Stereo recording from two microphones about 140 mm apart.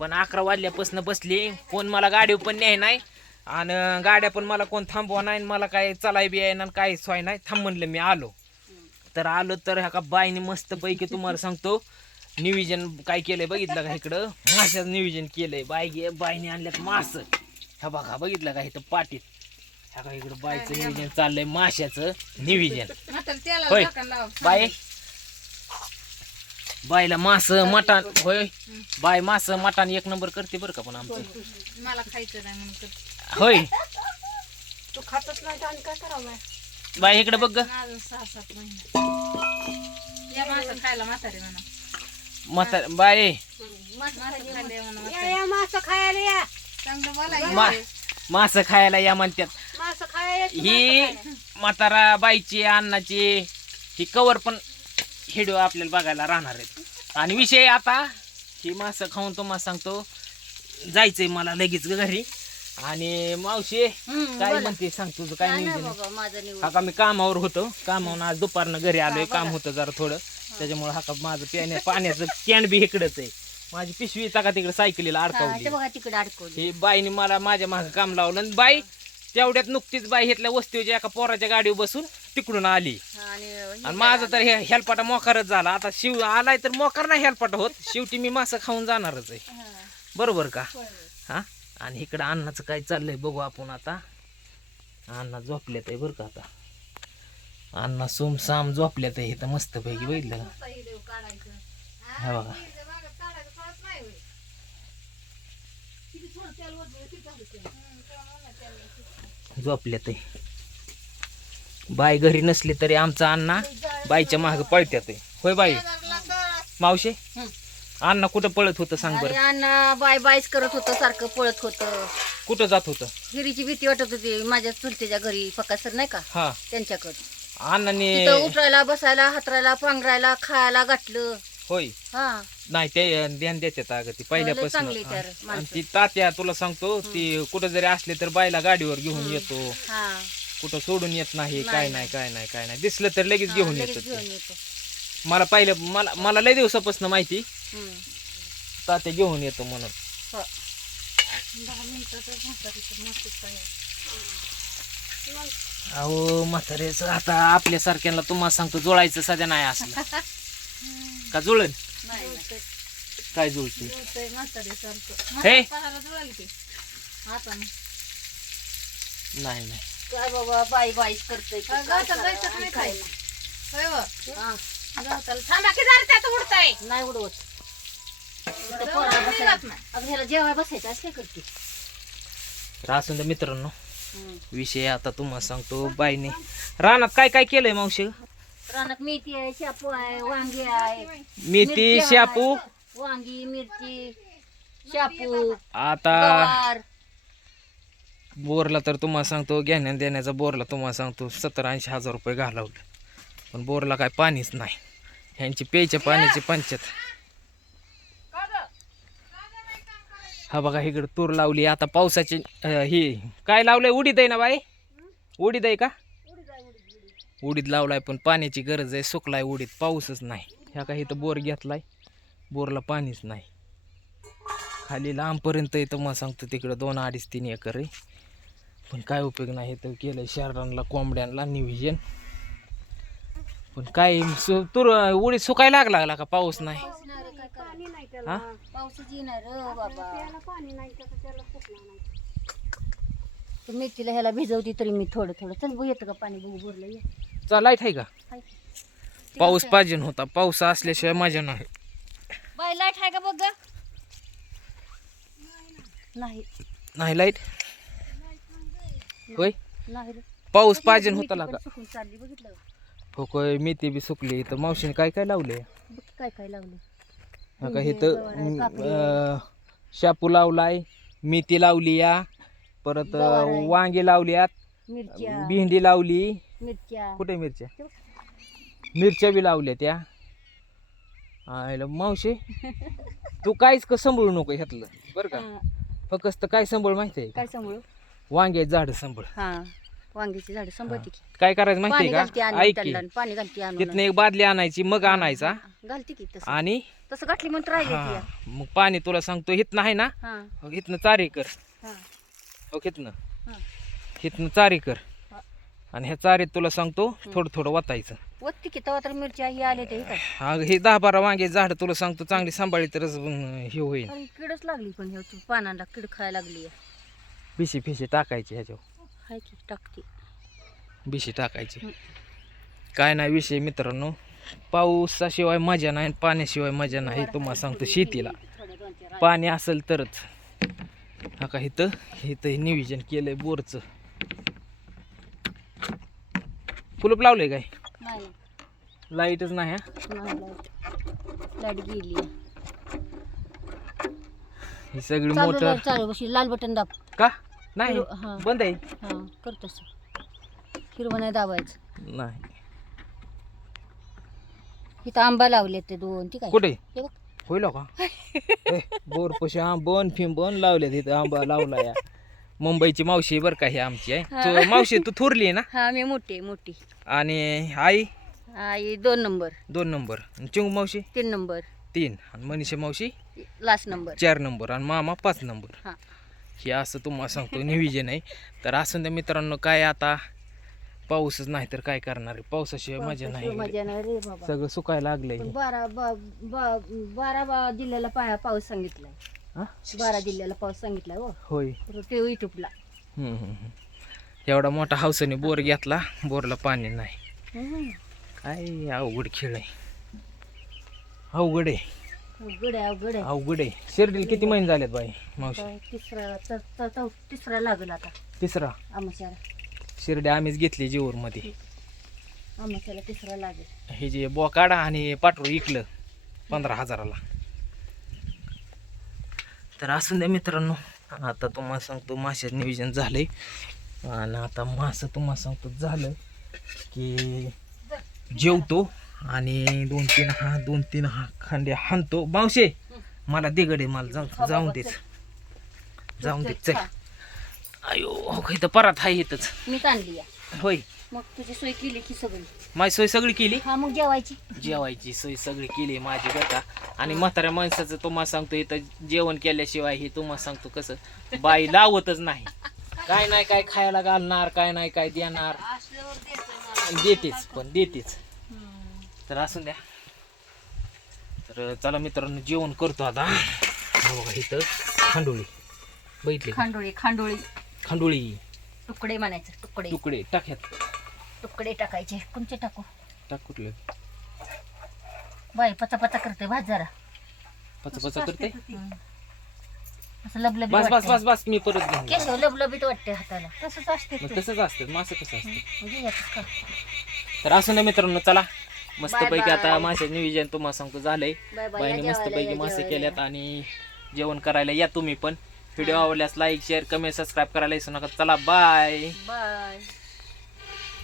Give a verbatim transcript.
पण अकरा वाजल्यापासून बसली, कोण मला गाडी पण न्याय नाही आणि गाड्या पण मला कोण थांबवा नाही, मला काय चलाय बी आहे ना काही सोय नाही. थांब म्हणलं मी आलो तर आलो तर ह्या का बाईने मस्त पैकी तुम्हाला सांगतो नियोजन काय केलंय बघितलं का, इकडं माशाचं नियोजन केलंय. बाई गे बाईने आणल्यात मास, ह्या बघा बघितलं का इथं पाटीत, ह्या का इकडं बाईचं नियोजन चाललंय, माशाचं नियोजन. होय बाई, बाईला मास मटण होय, बाई मास मटण एक नंबर करते बरं का. पण आमचं मला खायचं नाही म्हणून होय, तू खातच नाही आणि काय करावं बाई. इकडे बघ सहा सात महिने या मास खायला म्हातारे म्हणा, म्हातारे बाई मास खायला या म्हणतात. ही म्हातारा बाईची अन्नाची ही कवर पण व्हिडिओ आपल्याला बघायला राहणार आहेत. आणि विषय आता ही मासं खाऊन तुम्हाला सांगतो जायचंय मला लगेच घरी. आणि मावशी काय म्हणते सांग तुझं काय नियोजन? हा का मी कामावर होतो, कामावरून आज दुपारनं घरी आलोय, काम होतं जरा थोडं, त्याच्यामुळे हा का माझं पिण्या पाण्याचं कॅन बी इकडंच आहे. माझी पिशवी का तिकडे सायकलीला अडकवली, ही बाईने मला माझ्या मागं काम लावलं. आणि बाई तेवढ्यात नुकतीच बाई घेतल्या वस्तीच्या एका पोराच्या गाडीवर बसून तिकडून आली आणि माझं तर हे हेलपाटा मोकारच झाला. आता शिव आलाय तर मोकार नाही हेलपाटा होत, शेवटी मी मासं खाऊन जाणारच आहे, बरोबर का? हा. आणि इकडं अन्नाचं काय चाललंय बघू आपण आता. अण्णा झोपल्यात आहे बरं का, आता अण्णा सोम साम झोपल्यात आहे इथं मस्त पैकी, बघितलं का? हा बघा झोपल्यात आहे. बाई घरी नसली तरी आमचा अण्णा बाईच्या माग पळत्यात आहे. होय बाई मावशी, अण्णा कुठं पळत होतं सांग बरं? अण्णा बाय बायच करत होतं, सारखं पळत होतं. कुठं जात होतं? हिरीची भीती वाटत होती माझ्या चुलतेच्या घरी, फकासर नाही का, हा त्यांच्याकडे. अण्णाने उठरायला बसायला हातरायला पांघरायला खायला घातलं. होय. हा नाही ते ध्यान देतात अगं ती पहिल्यापासून. ती तात्या तुला सांगतो ती कुठं जरी असले तर बायला गाडीवर घेऊन येतो, कुठं सोडून येत नाही, काय नाही काय नाही काय नाही दिसलं तर लगेच घेऊन येतो. मला पहिलं मला मला लय दिवसापासून माहिती तात्या घेऊन येतो म्हणून. अहो म्हातारेच आता आपल्यासारख्याला तुम्हाला सांगतो जुळायचं सध्या नाही असलं का? जुळन काय जुळते हे नाही नाही काय बाबा, बाई बाईच करतोय. नाही उडवत जेवाय बसायचं असं काय करते. राहून द्या मित्रांनो, विषय आता तुम्हाला सांगतो. बाईने रानात काय काय केलंय मावशी? रानात मेथी आहे, शापू आहे, वांगी आहे. मेथी, शापू, वांगी, मिरची, शापू. आता बोरला तर तुम्हाला सांगतो घेण्या देण्याचा बोरला तुम्हाला सांगतो सत्तर ऐंशी हजार रुपये घालवले, पण बोरला काय पाणीच नाही. ह्यांची प्यायच्या पाण्याची पंचायत. हा बघा इकडे तूर लावली. आता पावसाची ही काय लावलंय? उडीद आहे ना बाई? उडीद आहे का? उडीद लावलाय पण पाण्याची गरज आहे, सुकलाय उडीद, पाऊसच नाही. ह्या काही इथं बोर घेतलाय, बोरला पाणीच नाही. खाली लांबपर्यंत येतं मग सांगतो तिकडं दोन अडीच तीन एकर आहे, पण काय उपयोग नाही. तर केलंय शहरांना कोंबड्यांना नियोजन, पण काय तूर उडीद सुकायला लागला लागला का? पाऊस नाही. हा मेथीला ह्याला भिजवती तरी मी थोडं थोडं. चल बघ येतं का पाणी? बघू बोरलं. चल लाईट आहे का? पाऊस पाहिजे होता, पाऊस असल्याशिवाय मजा नाही. बाई लाईट आहे का बघ? नाही नाही लाईट होय नाही रे पाऊस पाहिजे होता ना का सुकून चालली बघितलं हो काय मेथी बी सुकली तर मावशीने काय काय लावले काय काय लावले का हे तर शापू लावलाय मेथी लावली या परत वांगी लावल्यात मिरच्या भेंडी लावली मिरच्या कुठे मिरच्या मिरच्या बी लावल्या त्या आयला मावशी तू काहीच का सांभाळू नको ह्यातलं बरं का फक्त काय सांभाळ माहिती आहे काय सांभाळू वांग्याची झाड सांभाळ हा वांग्याची झाड सांभाळते की काय करायचं माहिती आहे का ऐक की पाणी घालते आणून तिथनं एक बादली आणायची मग आणायचा घालते की तसं आणि तसं घातली म्हणून राहिली मग पाणी तुला सांगतो हितनं आहे ना हितनं चारी कर हो हितनं हितनं चारी कर आणि ह्या चारीत तुला सांगतो थोडं थोडं वतायचं वत्ती की तेव्हा तर मिरच्या ही आले ते हे दहा बारा वांगे झाड तुला सांगतो चांगली सांभाळली तरच हे होईल किडच लागली पण ह्या पानाला किड खायला लागली बिशी फिशी टाकायची ह्याच्यावर हाय की टाकते बिशी टाकायची काय नाही विषय मित्रांनो पावसाशिवाय मजा नाही पाण्याशिवाय मजा नाही तुम्हाला सांगतो शेतीला पाणी असेल तरच हा का इथं इथं नियोजन केलंय बोरचं कुलूप लावलंय काय लाईटच नाही लाईट गेली ही सगळी मोटर लाल बटन दाब का नाही बंद आहे करतोस हिरवं नाही दाबायचं नाही इथं आंबा लावले ते दोन ठीक आहे कुठे होईल का बोर पशी आंबन फिंबन लावले तिथं आंबा लावला या मुंबईची मावशी बर का ही आमची आहे मावशी तू थोरली आहे ना हा मी मोठी मोठी आणि आई आई दोन नंबर दोन नंबर चिंगू मावशी तीन नंबर तीन आणि मनीषा मावशी लास्ट नंबर चार नंबर आणि मामा पाच नंबर हे असं तुम्हाला सांगतो नियोजन आहे तर असं त्या मित्रांनो काय आता पाऊसच नाही तर काय करणार आहे पावसाशिवाय मजा नाही सगळं सुकायला लागलंय बारा बारा जिल्ह्याला पाऊस सांगितलाय बारा जिल्ह्याला पाऊस सांगितलाय होय ते युट्यूबला एवढा मोठा हावसाने बोर घेतला बोरला पाणी नाही काय अवघड खेळ आहे अवघड आहे अवघड आहे अवघड आहे अवघड आहे शिर्डीला किती महिने झालेत बाई मावशी तिसरा तिसरा लागला आता तिसरा आमच्या शिर्डी आम्हीच घेतली जीवर मध्ये आमच्याला तिसरा लागेल हे जे बोकाडा आणि पाटरू इकलं पंधरा हजाराला तर असून द्या मित्रांनो आता तुम्हाला सांगतो माशाचं नियोजन झालंय आणि आता मासं तुम्हाला सांगतो झालं की जेवतो आणि दोन तीन हा दोन तीन हा खांडे हाणतो मावशे मला दिगडे मला जाऊ जाऊन देच जाऊन देच चल अयो इथं परत आहे इथंच मी आणली होय मग तुझी सोय केली की सगळी माझी सोय सगळी केली हा मग जेवायची जेवायची सोय सगळी केली माझी बघा आणि म्हाताऱ्या माणसाचं तुम्हाला सांगतो इथं जेवण केल्याशिवाय हे तुम्हाला सांगतो कसं बाई लावतच नाही काय नाही काय खायला घालणार काय नाही काय देणार देतेच पण देतेच तर असू द्या तर चला मित्रांनो जेवण करतो आता बघा इथं खांडोळी बघितली खांडोळी खांडोळी खांडोळी तुकडे म्हणायचे तुकडे तुकडे टाक्यात तुकडे टाकायचे कोणते टाकू टाक कुठले बाई पचा पचा करते भात जरा पचा पचा करते असं लबलबीत बस बस बस बस मी परत घेईन केस लबलबीत वाटते हाताला तसंच असते तसंच असते मासे कसं असते तर असू ना मित्रांनो चला मस्तपैकी आता मासे नियोजन तुम्हाला सांगतो झालंय बाईने मस्तपैकी मासे केल्यात आणि जेवण करायला या तुम्ही पण व्हिडिओ आवडल्यास लाईक शेअर कमेंट सबस्क्राईब करायला विसरू नका चला बाय बाय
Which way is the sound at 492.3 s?
60° left (ahead or behind).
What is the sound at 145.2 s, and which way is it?
Speech, 20° left (ahead or behind).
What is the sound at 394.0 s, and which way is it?
Speech, 10° left (ahead or behind).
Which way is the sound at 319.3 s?
35° right (ahead or behind).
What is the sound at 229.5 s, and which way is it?
Speech, 35° left (ahead or behind).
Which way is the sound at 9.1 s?
20° right (ahead or behind).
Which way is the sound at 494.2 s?
10° left (ahead or behind).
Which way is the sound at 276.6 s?
90° left.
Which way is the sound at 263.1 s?
Centre (ahead or behind).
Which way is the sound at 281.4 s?
30° left (ahead or behind).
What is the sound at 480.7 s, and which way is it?
Speech, 40° left (ahead or behind).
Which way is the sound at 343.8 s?
10° right (ahead or behind).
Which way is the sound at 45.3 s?
5° right (ahead or behind).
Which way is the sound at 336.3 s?
45° right (ahead or behind).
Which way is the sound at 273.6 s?
20° left (ahead or behind).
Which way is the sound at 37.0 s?
5° left (ahead or behind).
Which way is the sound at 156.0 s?
20° left (ahead or behind).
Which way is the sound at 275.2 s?
75° left (ahead or behind).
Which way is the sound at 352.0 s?
10° left (ahead or behind).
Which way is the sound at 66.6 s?
20° left (ahead or behind).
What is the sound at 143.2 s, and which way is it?
Speech, 10° left (ahead or behind).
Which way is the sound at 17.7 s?
30° left (ahead or behind).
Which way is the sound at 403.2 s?
10° left (ahead or behind).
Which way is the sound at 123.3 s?
25° right (ahead or behind).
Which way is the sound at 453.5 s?
35° left (ahead or behind).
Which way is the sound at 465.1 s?
30° left (ahead or behind).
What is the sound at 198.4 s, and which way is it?
Speech, 30° right (ahead or behind).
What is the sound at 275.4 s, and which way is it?
Speech, 20° left (ahead or behind).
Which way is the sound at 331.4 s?
Centre (ahead or behind).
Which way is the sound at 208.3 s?
20° left (ahead or behind).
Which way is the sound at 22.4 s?
10° left (ahead or behind).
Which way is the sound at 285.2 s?
45° left (ahead or behind).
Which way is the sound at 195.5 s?
25° right (ahead or behind).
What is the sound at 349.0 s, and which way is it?
Speech, 10° right (ahead or behind).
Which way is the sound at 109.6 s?
15° left (ahead or behind).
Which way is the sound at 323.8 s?
Centre (ahead or behind).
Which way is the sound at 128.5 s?
25° right (ahead or behind).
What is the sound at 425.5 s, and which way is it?
Speech, 25° left (ahead or behind).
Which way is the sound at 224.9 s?
10° left (ahead or behind).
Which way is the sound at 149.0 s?
5° left (ahead or behind).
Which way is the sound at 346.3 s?
10° right (ahead or behind).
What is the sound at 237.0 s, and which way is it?
Speech, 60° right (ahead or behind).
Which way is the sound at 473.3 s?
45° left (ahead or behind).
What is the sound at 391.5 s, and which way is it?
Speech, 25° left (ahead or behind).